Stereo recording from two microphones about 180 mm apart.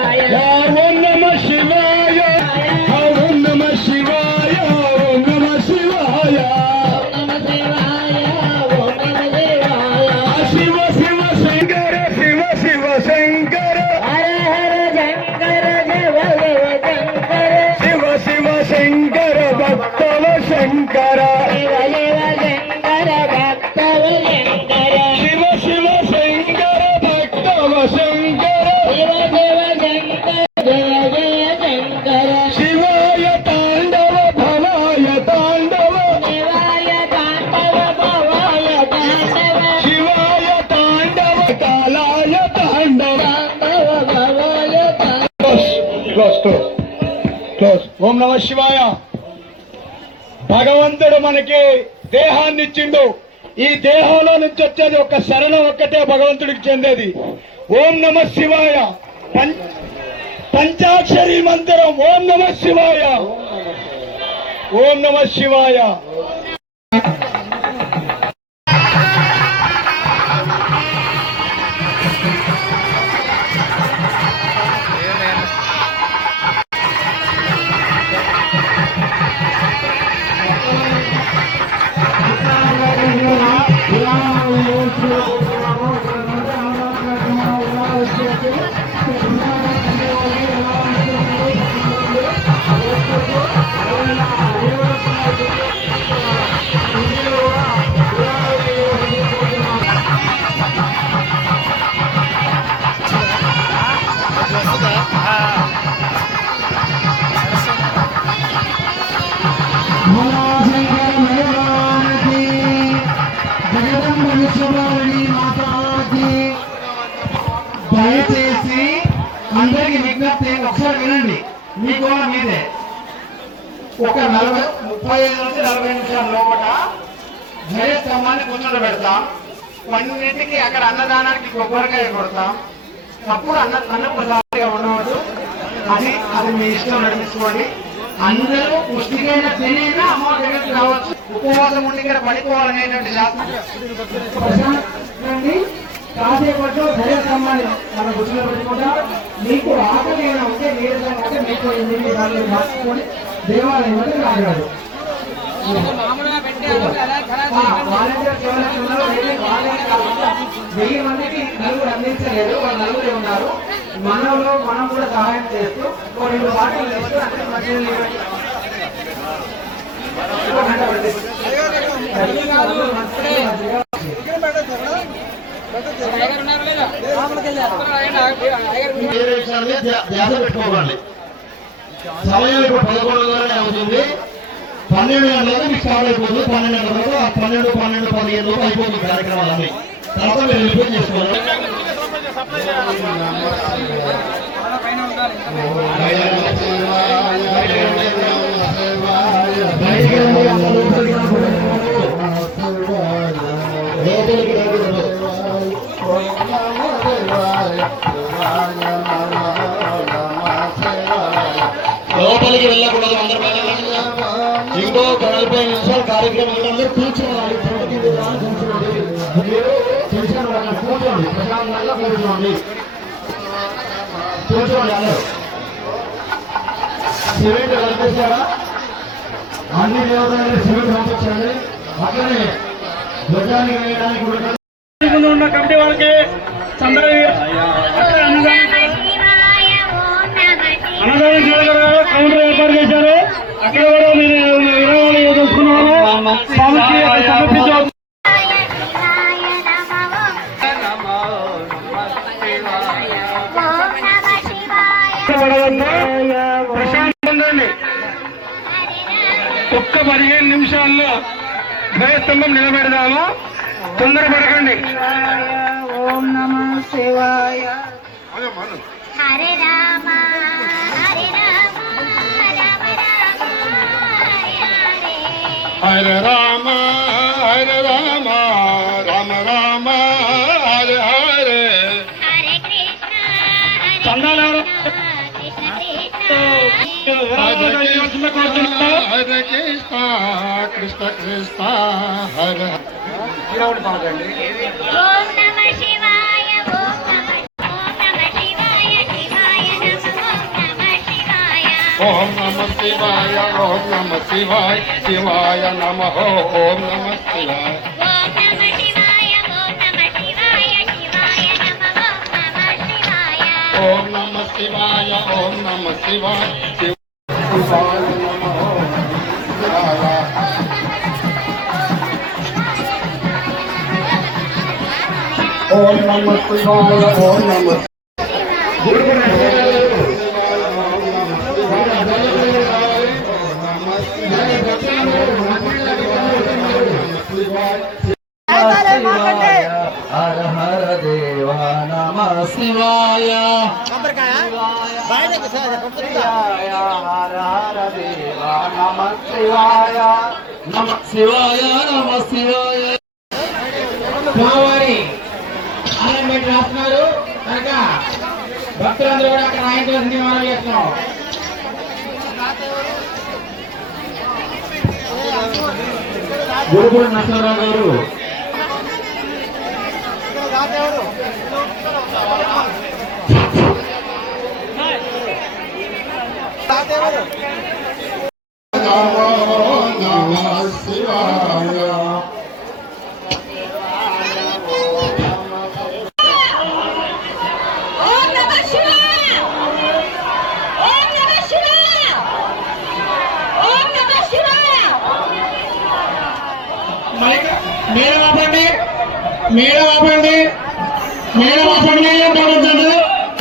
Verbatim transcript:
ఓం నమ శివాయ ఓం నమ శివాయ ఓం నమ శివాయ శివ శివ శంకర శివ శివ శంకర హర హర శంకర దేవ దేవ శంకర శివ శివ శంకర భక్తవ శంకర శివ శివ శంకర భక్తవ శంకర శివ శివ శంకర భక్తవ శంకర శివ శివ శంకర జయ జయ శంకర శివాయ తాండవ భవాయ తాండవ శివాయ తాండవ భవాయ తాండవ శివాయ తాండవ కాలాయ తాండవ తాండవ భవాయ తాండవ క్లోజ్ క్లోజ్ క్లోజ్ ఓం నమ శివాయ. భగవంతుడు మనకి దేహాన్ని ఇచ్చిండు. ఈ దేహంలో నుంచి వచ్చేది ఒక శరణం ఒక్కటే భగవంతుడికి చెందేది. ఓం నమ శివాయ పంచాక్షరి మంత్రం ఓం నమ శివాయ ఓం నమ శివాయ. దయచేసి అందరికి విజ్ఞప్తి ఒకసారి వినండి. మీకు మీదే ఒక నలభై ముప్పై ఐదు నుంచి నలభై నిమిషాల లోపల ధ్వజస్తంభాన్ని కూర్చొని పెడతాం. పన్నెండింటికి అక్కడ అన్నదానానికి కొబ్బరికాయ కొడతాం. అప్పుడు అన్న అన్న ప్రసాదంగా ఉండవద్దు. అది అది మీ ఇష్టం నడిపించుకోండి. అందరూ పుష్టికైన తినేనా అమ్మ దగ్గరికి రావచ్చు. ఉపవాసం ఉండి ఇక్కడ పడిపోవాలనేటువంటి శాస్త్రం కాసేపట్లో ధ్వజస్తంభాన్ని మన బుద్ధిలో పెట్టుకుంటాం. మీకు ఆకలి అయినా ఉంటే నీరసంగా ఉంటే మీకు ఎనిమిది సార్లు రాసుకొని దేవాలయం వరకు రాగలరు. వెయ్యి మందికి నలుగురు అందించలేదు. వాళ్ళు నలుగురే ఉన్నారు. మనలో మనం కూడా సహాయం చేస్తూ రెండు బాటలు చేస్తూ అంటే మధ్య ధ్యాస పెట్టుకోవాలి. సమయం ఇప్పుడు పదకొండున్నరనే అవుతుంది. పన్నెండు గంటలకు మీకు స్టార్ట్ అయిపోతుంది. పన్నెండు గంటలకు ఆ పన్నెండు పన్నెండు పదిహేను లోపు అయిపోతుంది కార్యక్రమాలన్నీ. తర్వాత మీరు రిపోర్ట్ చేసుకోవాలి. లోపలికి వెళ్ళకూడదు. అందరూ ఇంకో నలభై నిమిషాలు కార్యక్రమం అందరూ కూర్చోవాలి. కూర్చోండి, ప్రశాంతంగా కూర్చోండి, కూర్చోండి. అందరూ సిమెంట్ కల్పిస్తారా? అన్ని దేవతలకి సిమెంట్ పంపించండి. అట్లనే ధ్వజానికి వేయడానికి కూడా ఉన్న కమిటీ వాళ్ళకి అన్నదానం కౌంటర్ ఏర్పాటు చేశారు. అక్కడ కూడా మీరు విరాళాలు చూసుకున్నాము. సమర్పించవచ్చు. ప్రశాంతంగా ఒక్క పదిహేను నిమిషాల్లో ధ్వజస్తంభం నిలబెడదాము. తొందరపడకండి. ఓం నమః శివాయ. హరే రామ హరే రామ హరే రామ హరే రామ రామ రామ హరే హరే. హరే కృష్ణ చందాలు హరే కృష్ణ కృష్ణ కృష్ణ హరే. పాడండి. ఓం నమః శివాయ ఓం నమః శివాయ శివాయ ఓం నమః శివాయ ఓం నమః శివాయ శివాయ నమః ఓం నమః శివాయ ఓం నమః శివాయ ఓం నమః శివాయ శివాయ నమః ఓం నమః శివాయ ఓం నమః శివాయ శివాయ నమః. ఓం నమః శివాయ ఓం నమః హర హర దేవ నమః శివాయ హర హర దేవ నమః శివాయ నమః శివాయ నమః శివాయ. అలైన్మెంట్ రాస్తున్నారు కనుక భక్తులందరూ కూడా అక్కడ రాయించవలసింది మనం చేస్తున్నాం. గురుపూడి నరసింహరావు గారు మేడం ఆపండి మేడం ఆపండి మేడం ఆపండి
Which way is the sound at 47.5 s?
45° right (ahead or behind).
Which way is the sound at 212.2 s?
40° left (ahead or behind).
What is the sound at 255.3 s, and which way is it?
Music, 15° left (ahead or behind).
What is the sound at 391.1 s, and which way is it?
Children playing, 35° right (ahead or behind).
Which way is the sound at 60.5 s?
45° right (ahead or behind).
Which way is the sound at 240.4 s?
45° right (ahead or behind).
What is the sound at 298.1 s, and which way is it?
Music, 35° left (ahead or behind).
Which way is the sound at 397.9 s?
45° right (ahead or behind).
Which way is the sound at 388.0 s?
50° right (ahead or behind).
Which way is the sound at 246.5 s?
15° right (ahead or behind).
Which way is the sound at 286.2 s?
30° left (ahead or behind).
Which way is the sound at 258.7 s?
25° left (ahead or behind).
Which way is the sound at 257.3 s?
25° left (ahead or behind).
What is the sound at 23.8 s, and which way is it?
Music, 25° right (ahead or behind).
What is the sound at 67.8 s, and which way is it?
Knock, 30° right (ahead or behind).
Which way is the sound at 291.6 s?
30° left (ahead or behind).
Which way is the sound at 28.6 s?
40° right (ahead or behind).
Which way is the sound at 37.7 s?
40° right (ahead or behind).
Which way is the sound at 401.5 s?
35° right (ahead or behind).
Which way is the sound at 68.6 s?
65° left (ahead or behind).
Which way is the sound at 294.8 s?
30° left (ahead or behind).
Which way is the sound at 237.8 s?
55° right (ahead or behind).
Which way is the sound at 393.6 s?
40° right (ahead or behind).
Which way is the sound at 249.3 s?
15° left (ahead or behind).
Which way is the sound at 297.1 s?
25° left (ahead or behind).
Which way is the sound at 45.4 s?
50° right (ahead or behind).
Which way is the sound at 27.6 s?
40° right (ahead or behind).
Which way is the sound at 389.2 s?
40° right (ahead or behind).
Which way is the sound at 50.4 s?
45° right (ahead or behind).